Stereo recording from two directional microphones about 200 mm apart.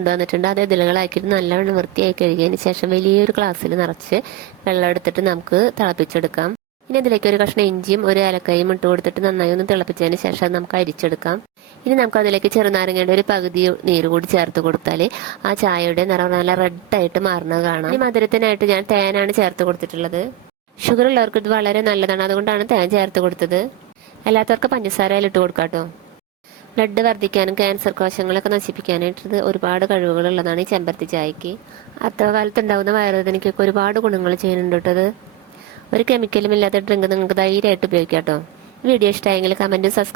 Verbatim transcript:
കൊണ്ടുവന്നിട്ടുണ്ട്. അത് ഇതിലുകളാക്കിയിട്ട് നല്ലവണ്ണം വൃത്തിയായി കഴുകിയതിന് ശേഷം വലിയൊരു ഗ്ലാസ്സിൽ നിറച്ച് വെള്ളം എടുത്തിട്ട് നമുക്ക് തിളപ്പിച്ചെടുക്കാം. ഇനി ഇതിലേക്ക് ഒരു കഷ്ണം ഇഞ്ചിയും ഒരു ഏലക്കായും ഇട്ട് കൊടുത്തിട്ട് നന്നായി ഒന്ന് തിളപ്പിച്ചതിന് ശേഷം നമുക്ക് അരിച്ചെടുക്കാം. ഇനി നമുക്ക് അതിലേക്ക് ചെറുനാരങ്ങയുടെ ഒരു പകുതി നീര് കൂടി ചേർത്ത് കൊടുത്താൽ ആ ചായയുടെ നിറം നല്ല റെഡായിട്ട് മാറുന്നത് കാണാം. ഈ മധുരത്തിനായിട്ട് ഞാൻ തേനാണ് ചേർത്ത് കൊടുത്തിട്ടുള്ളത്. ഷുഗർ ഉള്ളവർക്ക് ഇത് വളരെ നല്ലതാണ്, അതുകൊണ്ടാണ് തേൻ ചേർത്ത് കൊടുത്തത്. അല്ലാത്തവർക്ക് പഞ്ചസാര ഇട്ട് കൊടുക്കാം കേട്ടോ. ബ്ലഡ് വർദ്ധിക്കാനും ക്യാൻസർ കോശങ്ങളൊക്കെ നശിപ്പിക്കാനായിട്ട് ഒരുപാട് കഴിവുകളുള്ളതാണ് ഈ ചെമ്പരത്തി ചായക്ക്. അർത്ഥകാലത്ത് ഉണ്ടാകുന്ന വയറുവേദനയ്ക്കൊക്കെ ഒരുപാട് ഗുണങ്ങൾ ചെയ്യുന്നുണ്ട് കേട്ടത്. ഒരു കെമിക്കലും ഇല്ലാത്ത ഡ്രിങ്ക് നിങ്ങൾക്ക് ധൈര്യമായിട്ട് ഉപയോഗിക്കാം കേട്ടോ. വീഡിയോ ഇഷ്ടമായെങ്കിൽ കമൻറ്റും സബ്സ്ക്രൈബ്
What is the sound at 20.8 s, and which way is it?
A woman's voice, 55° right (ahead or behind).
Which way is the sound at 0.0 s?
50° right (ahead or behind).